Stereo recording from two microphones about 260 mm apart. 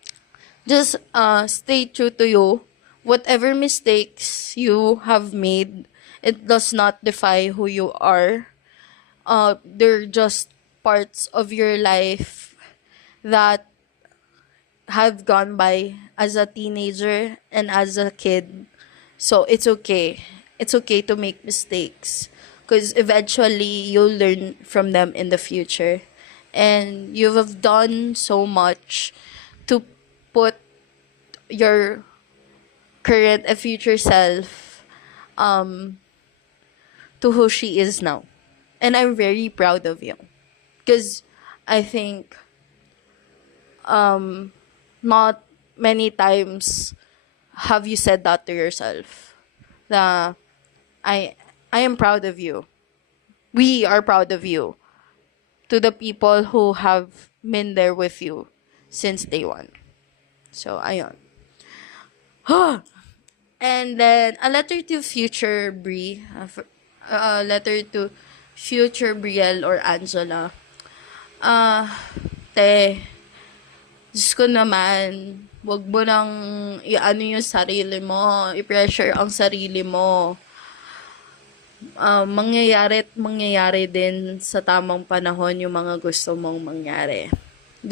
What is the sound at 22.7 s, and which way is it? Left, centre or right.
A woman's voice, left.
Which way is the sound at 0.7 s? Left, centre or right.
Left.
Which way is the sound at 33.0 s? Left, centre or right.
Left.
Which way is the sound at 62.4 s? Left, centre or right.
Left.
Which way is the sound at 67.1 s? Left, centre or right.
Left.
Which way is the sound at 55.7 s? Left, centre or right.
Left.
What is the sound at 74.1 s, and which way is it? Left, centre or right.
Speech, left.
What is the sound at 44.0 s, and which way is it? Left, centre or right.
A woman's voice, left.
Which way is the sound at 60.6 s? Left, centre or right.
Left.